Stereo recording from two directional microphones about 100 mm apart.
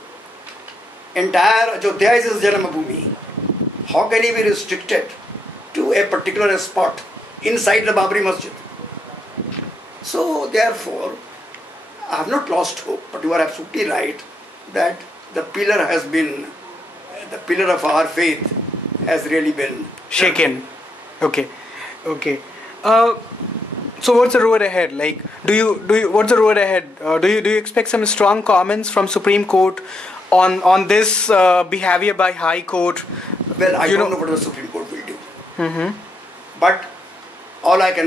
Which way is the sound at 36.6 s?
Centre (ahead or behind).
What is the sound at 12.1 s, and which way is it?
A man's voice, centre (ahead or behind).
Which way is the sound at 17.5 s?
Centre (ahead or behind).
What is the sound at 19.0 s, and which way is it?
A man's voice, centre (ahead or behind).